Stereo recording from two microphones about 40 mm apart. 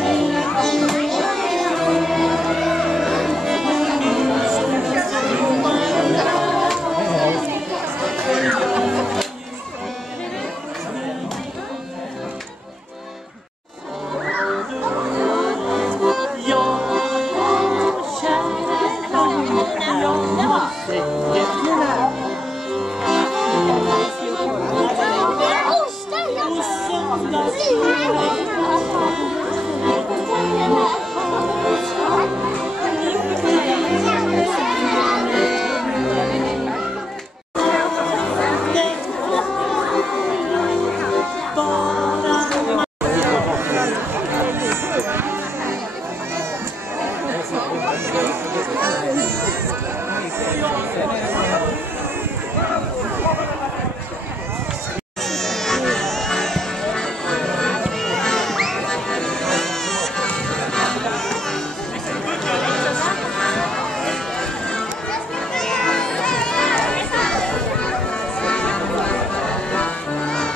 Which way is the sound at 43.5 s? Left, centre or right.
Right.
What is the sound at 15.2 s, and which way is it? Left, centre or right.
Music, centre.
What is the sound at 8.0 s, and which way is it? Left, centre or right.
Music, centre.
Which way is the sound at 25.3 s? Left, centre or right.
Centre.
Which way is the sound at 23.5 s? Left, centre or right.
Centre.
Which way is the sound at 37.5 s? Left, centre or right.
Centre.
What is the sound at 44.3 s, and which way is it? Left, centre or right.
Run, right.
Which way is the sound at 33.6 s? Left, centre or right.
Centre.